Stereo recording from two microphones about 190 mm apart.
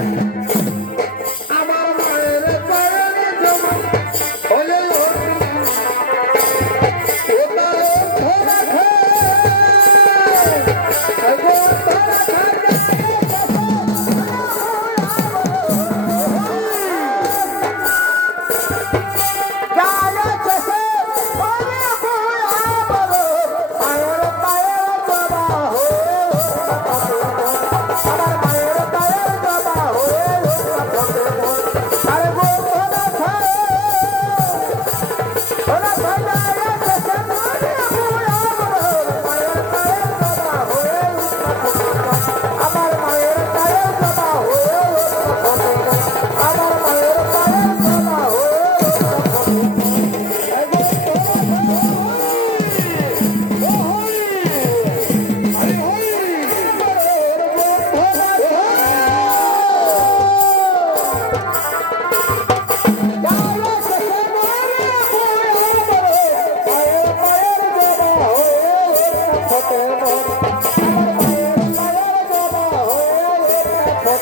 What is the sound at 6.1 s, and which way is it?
Music, 50° left (ahead or behind).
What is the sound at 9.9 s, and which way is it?
Music, 50° left (ahead or behind).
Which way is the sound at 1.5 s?
50° left (ahead or behind).